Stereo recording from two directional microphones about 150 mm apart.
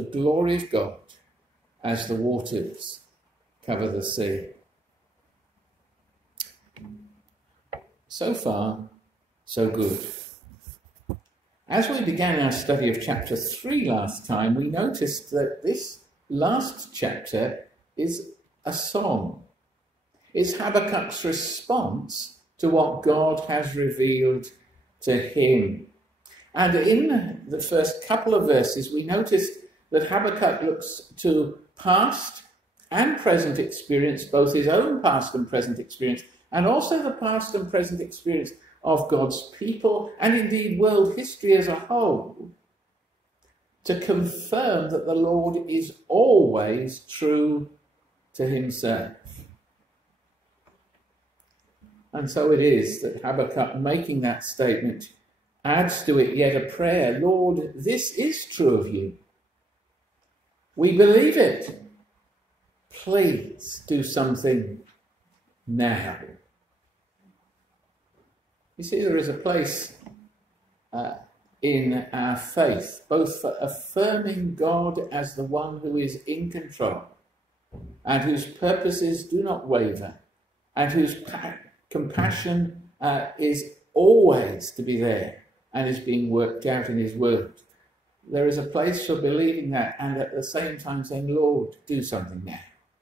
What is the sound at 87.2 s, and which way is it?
Speech, 15° right (ahead or behind).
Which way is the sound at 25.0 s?
30° right (ahead or behind).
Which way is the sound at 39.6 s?
30° right (ahead or behind).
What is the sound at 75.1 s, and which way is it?
Speech, 30° right (ahead or behind).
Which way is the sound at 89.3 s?
35° right (ahead or behind).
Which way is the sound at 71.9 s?
25° right (ahead or behind).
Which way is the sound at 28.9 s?
25° right (ahead or behind).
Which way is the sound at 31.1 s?
25° right (ahead or behind).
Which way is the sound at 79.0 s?
30° right (ahead or behind).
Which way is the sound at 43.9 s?
25° right (ahead or behind).